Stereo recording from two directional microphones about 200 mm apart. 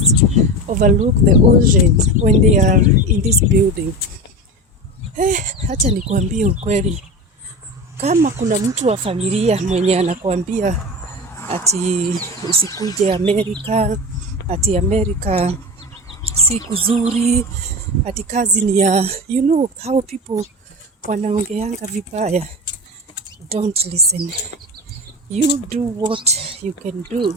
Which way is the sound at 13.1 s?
30° right (ahead or behind).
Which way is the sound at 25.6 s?
30° right (ahead or behind).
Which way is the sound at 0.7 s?
40° right (ahead or behind).